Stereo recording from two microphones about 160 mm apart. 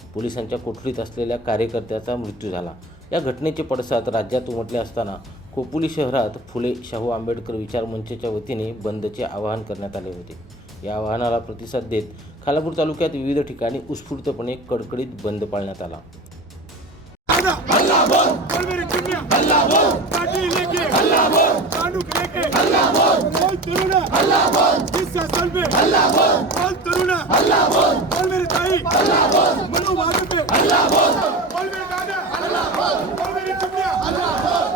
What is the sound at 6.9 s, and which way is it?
Speech, 45° left (ahead or behind).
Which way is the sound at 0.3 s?
30° left (ahead or behind).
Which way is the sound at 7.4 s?
30° left (ahead or behind).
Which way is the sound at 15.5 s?
45° left (ahead or behind).